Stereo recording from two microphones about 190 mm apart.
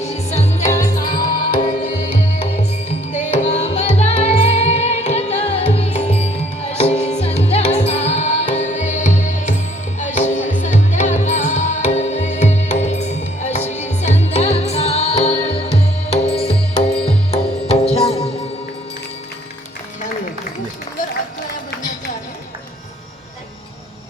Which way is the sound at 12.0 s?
35° left (ahead or behind).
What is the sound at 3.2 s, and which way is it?
Music, 40° left (ahead or behind).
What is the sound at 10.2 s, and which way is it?
Music, 40° left (ahead or behind).